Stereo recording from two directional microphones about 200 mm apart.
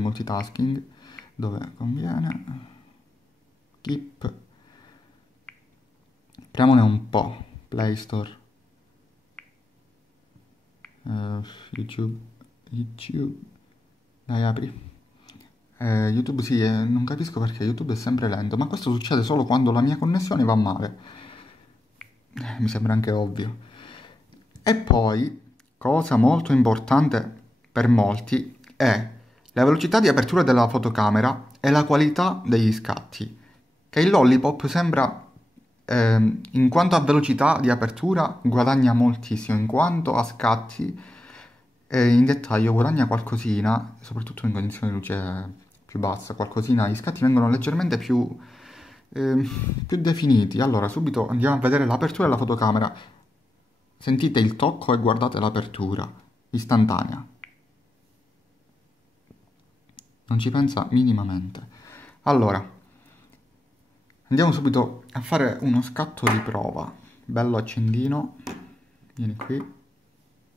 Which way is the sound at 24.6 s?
20° left (ahead or behind).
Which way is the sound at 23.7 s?
25° left (ahead or behind).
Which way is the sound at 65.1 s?
Centre (ahead or behind).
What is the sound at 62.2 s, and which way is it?
Speech, centre (ahead or behind).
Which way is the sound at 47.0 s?
10° left (ahead or behind).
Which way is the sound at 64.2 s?
20° left (ahead or behind).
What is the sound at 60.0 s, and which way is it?
Speech, 25° left (ahead or behind).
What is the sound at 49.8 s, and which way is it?
Speech, 20° left (ahead or behind).